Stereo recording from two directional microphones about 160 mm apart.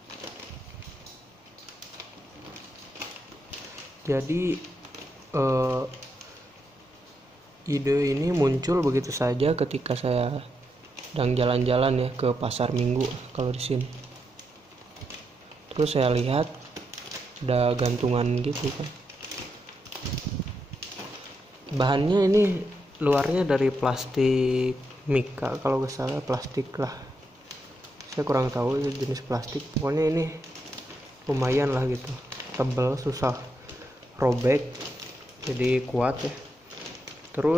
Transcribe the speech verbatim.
Jadi eh, ide ini muncul begitu saja ketika saya sedang jalan-jalan ya ke pasar minggu kalau di sini. Terus saya lihat ada gantungan gitu kan. Bahannya ini luarnya dari plastik mika kalau nggak salah, plastik lah. Saya kurang tahu jenis plastik. Pokoknya ini lumayan lah gitu, tebal, susah robek, jadi kuat ya. Terus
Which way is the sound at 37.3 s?
10° right (ahead or behind).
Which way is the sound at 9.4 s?
40° right (ahead or behind).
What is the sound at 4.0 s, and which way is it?
Speech, 15° right (ahead or behind).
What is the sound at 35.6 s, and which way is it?
Speech, 5° right (ahead or behind).